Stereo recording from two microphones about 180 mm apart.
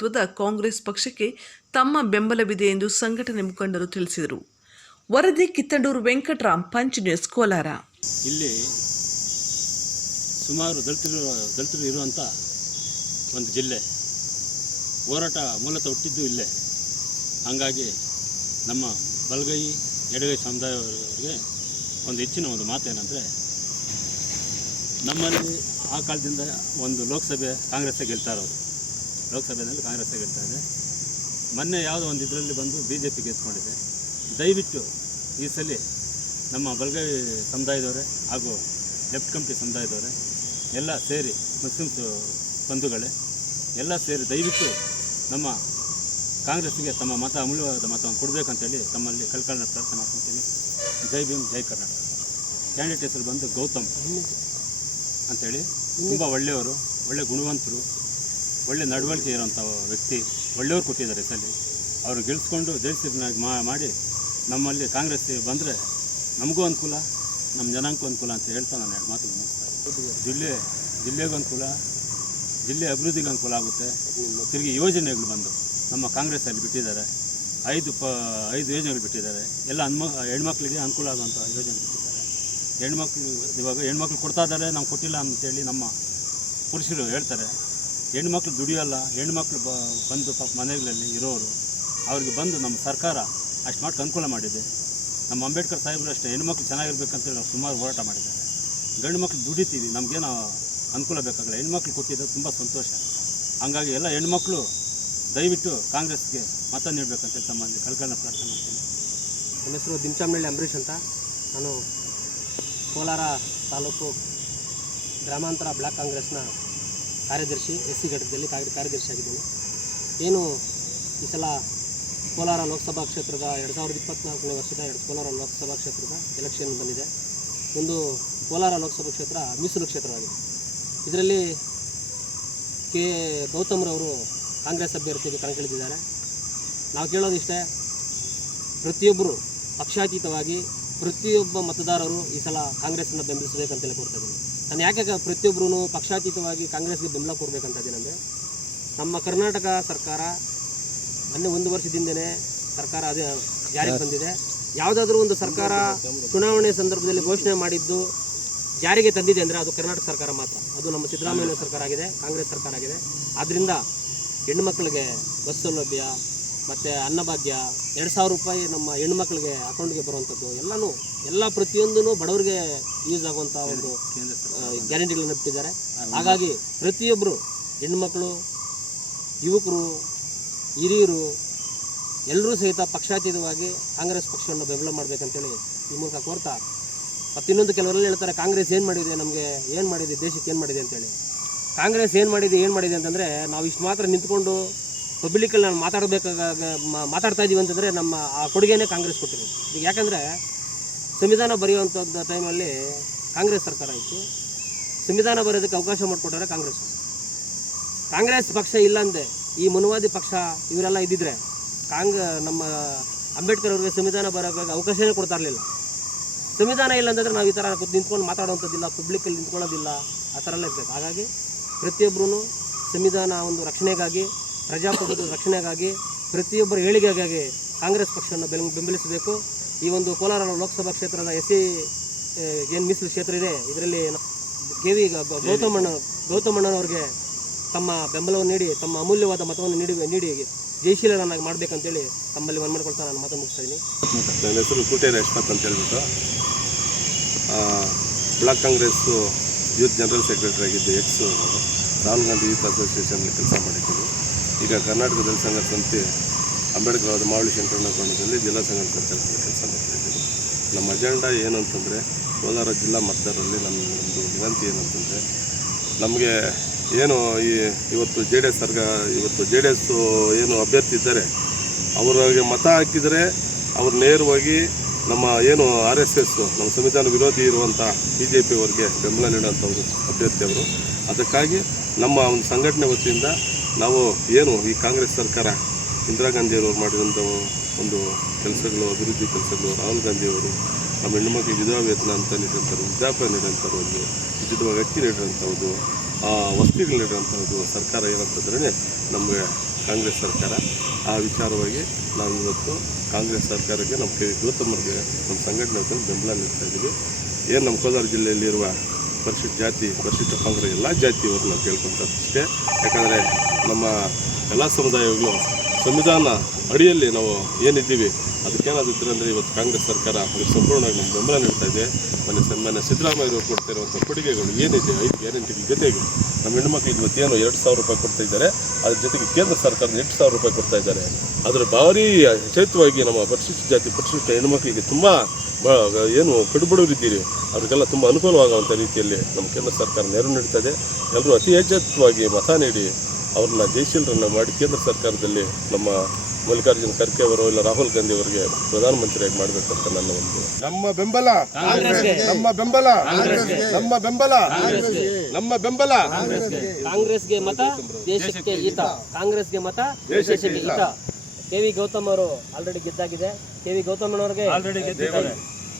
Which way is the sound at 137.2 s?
25° right (ahead or behind).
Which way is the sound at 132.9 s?
25° right (ahead or behind).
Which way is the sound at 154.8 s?
15° right (ahead or behind).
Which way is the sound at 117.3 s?
25° right (ahead or behind).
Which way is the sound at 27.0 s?
Centre (ahead or behind).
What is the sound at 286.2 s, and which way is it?
Speech, 15° right (ahead or behind).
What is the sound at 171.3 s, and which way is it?
Speech, 25° right (ahead or behind).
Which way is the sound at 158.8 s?
10° right (ahead or behind).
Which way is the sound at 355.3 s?
Centre (ahead or behind).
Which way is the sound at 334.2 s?
20° right (ahead or behind).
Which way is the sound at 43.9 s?
5° right (ahead or behind).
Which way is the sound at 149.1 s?
10° right (ahead or behind).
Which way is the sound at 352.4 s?
20° right (ahead or behind).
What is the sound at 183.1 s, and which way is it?
Speech, 20° right (ahead or behind).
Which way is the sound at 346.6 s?
20° right (ahead or behind).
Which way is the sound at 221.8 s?
15° right (ahead or behind).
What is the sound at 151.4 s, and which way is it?
Cricket, 10° right (ahead or behind).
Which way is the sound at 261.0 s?
15° right (ahead or behind).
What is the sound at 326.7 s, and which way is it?
Speech, 20° right (ahead or behind).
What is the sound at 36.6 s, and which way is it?
Cricket, 5° right (ahead or behind).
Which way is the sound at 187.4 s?
20° right (ahead or behind).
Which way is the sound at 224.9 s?
30° right (ahead or behind).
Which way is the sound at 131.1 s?
25° right (ahead or behind).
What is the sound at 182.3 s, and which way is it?
Speech, 20° right (ahead or behind).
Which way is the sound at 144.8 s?
25° right (ahead or behind).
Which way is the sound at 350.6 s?
20° right (ahead or behind).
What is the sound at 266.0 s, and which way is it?
Speech, 15° right (ahead or behind).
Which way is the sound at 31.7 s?
5° right (ahead or behind).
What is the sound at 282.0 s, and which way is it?
Speech, 15° right (ahead or behind).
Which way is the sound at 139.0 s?
25° right (ahead or behind).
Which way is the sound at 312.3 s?
20° right (ahead or behind).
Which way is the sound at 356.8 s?
30° right (ahead or behind).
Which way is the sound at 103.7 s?
10° right (ahead or behind).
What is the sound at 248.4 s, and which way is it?
Speech, 10° right (ahead or behind).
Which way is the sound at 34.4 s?
10° right (ahead or behind).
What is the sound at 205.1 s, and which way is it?
Speech, 10° right (ahead or behind).